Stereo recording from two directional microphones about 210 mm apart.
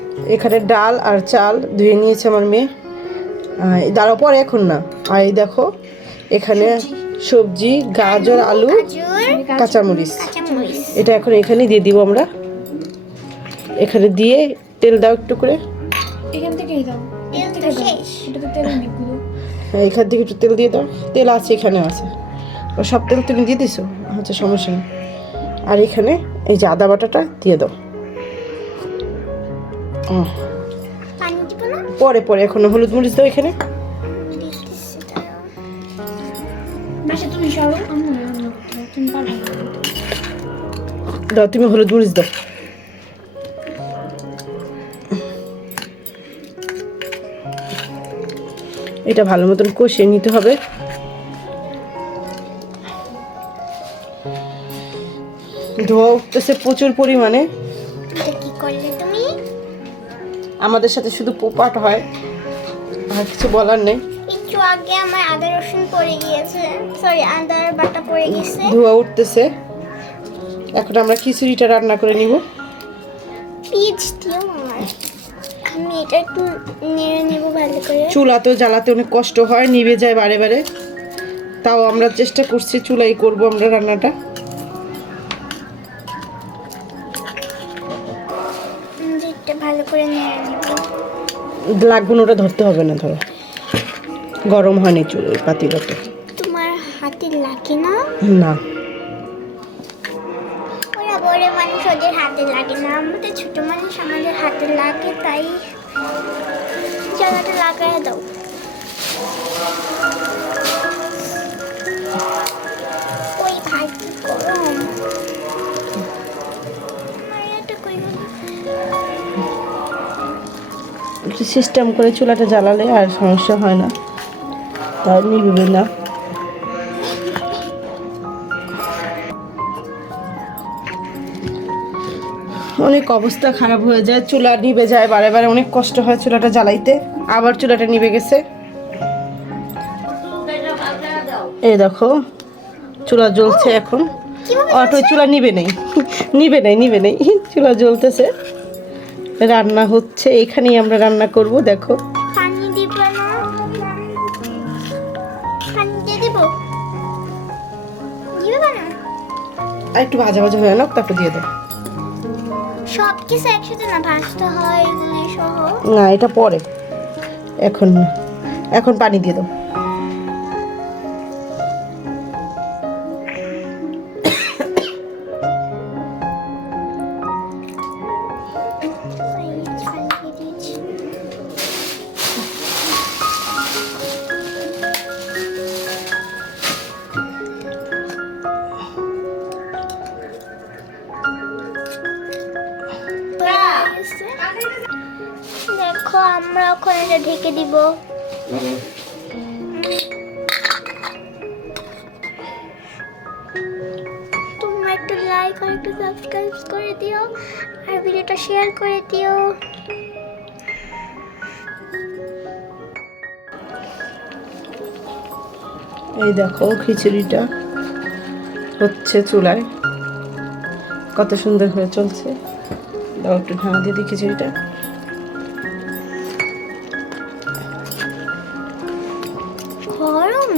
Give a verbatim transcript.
এখানে ডাল আর চাল ধুয়ে নিয়েছে আমার মেয়ে, দাঁড়াও পরে এখন না। আর এই দেখো এখানে সবজি গাজর আলু কাঁচামরিচ, এটা এখন এখানে দিয়ে দিব আমরা। এখানে দিয়ে তেল দাও একটু করে, এখান থেকেই দাও, এখান থেকে একটু তেল দিয়ে দাও। তেল আছে এখানে আছে, সব তেল তুমি দিয়ে দিছো, আচ্ছা সমস্যা নেই। আর এখানে এই যে আদা বাটাটা দিয়ে দাও। পরে পরে এখন হলুদ মরিচ দাও এখানে। দাও তুমি হলুদ মরিচ দাও। এটা ভালো মতন কষিয়ে নিতে হবে। ধোয়া উঠতেছে প্রচুর পরিমাণে। কি করলে তুমি? আমাদের সাথে শুধু পোপাট হয়, আর কিছু বলার নেই। একটু আগে আমার আদা রসুন পড়ে গিয়েছে, সরি আদা বাটা পড়ে গেছে। ধোয়া উঠতেছে। এখন আমরা খিচুড়িটা রান্না করে নিব। পিচ দিও আমার, আমি এটা একটু নেড়ে নেব ভালো করে। চুলা তো জ্বালাতে অনেক কষ্ট হয়, নিভে যায় বারে বারে, তাও আমরা চেষ্টা করছি চুলাই করব আমরা রান্নাটা। ভালো করে নেড়ে নেব। লাগবে ওটা ধরতে হবে না, ধরো গরম হয়নি চুল পাতিলটা। তোমার হাতে লাগে না? না, ওরা বড় মানুষ ওদের হাতে লাগে না, আমাদের ছোট মানুষ আমাদের হাতে লাগে, তাই জ্বালাটা লাগায় দাও। ওই ভাই কি গরম। সিস্টেম করে চুলাটা জ্বালালে আর সমস্যা হয় না, তাই নিবে না। অনেক অবস্থা খারাপ হয়ে যায়, চুলা নিভে যায় বারে বারে, অনেক কষ্ট হয় চুলাটা জ্বালাইতে। আবার চুলাটা নিভে গেছে। এই দেখো চুলা জ্বলছে এখন। অটো চুলা নিবে নেই, নিবে নেই নিবে নেই চুলা জ্বলতেছে, রান্না হচ্ছে। এখানেই আমরা রান্না করব। দেখো পানি দিব না, পানি দিয়ে দেব, দিবে না, আর একটু ভাজা ভাজা হয়ে নাও, তারপর দিয়ে দাও। সব কিছু একসাথে না ভাজতে হয় এগুলো সহ? না, এটা পরে, এখন না, এখন পানি দিয়ে দাও। দেখো আমরা ওখানে এটা ঢেকে দিব। তোমরা একটু লাইক আর একটু সাবস্ক্রাইব করে দিও, আর ভিডিওটা শেয়ার করে দিও। এই দেখো খিচুড়িটা হচ্ছে চুলায়, কত সুন্দর হয়ে চলছে। দাও একটু ঢাকা দিয়ে দিই খিচুড়িটা। গরম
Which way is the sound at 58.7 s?
55° left (ahead or behind).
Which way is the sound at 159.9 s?
35° right (ahead or behind).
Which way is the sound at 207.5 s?
45° left (ahead or behind).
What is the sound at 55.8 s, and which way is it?
Speech, 20° right (ahead or behind).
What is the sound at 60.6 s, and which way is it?
A woman's voice, 15° right (ahead or behind).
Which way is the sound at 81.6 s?
35° right (ahead or behind).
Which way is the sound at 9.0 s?
55° left (ahead or behind).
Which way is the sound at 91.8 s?
10° right (ahead or behind).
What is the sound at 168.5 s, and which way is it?
Speech, 10° left (ahead or behind).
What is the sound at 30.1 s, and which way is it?
A woman's voice, 5° right (ahead or behind).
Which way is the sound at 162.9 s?
60° left (ahead or behind).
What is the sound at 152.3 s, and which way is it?
Music, 60° left (ahead or behind).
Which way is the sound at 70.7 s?
25° right (ahead or behind).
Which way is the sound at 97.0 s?
55° left (ahead or behind).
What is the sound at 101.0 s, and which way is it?
Children playing, 45° left (ahead or behind).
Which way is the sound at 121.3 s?
Centre (ahead or behind).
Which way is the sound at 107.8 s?
55° left (ahead or behind).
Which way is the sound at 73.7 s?
30° left (ahead or behind).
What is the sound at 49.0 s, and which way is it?
Speech, 5° left (ahead or behind).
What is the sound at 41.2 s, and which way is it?
Speech, 5° left (ahead or behind).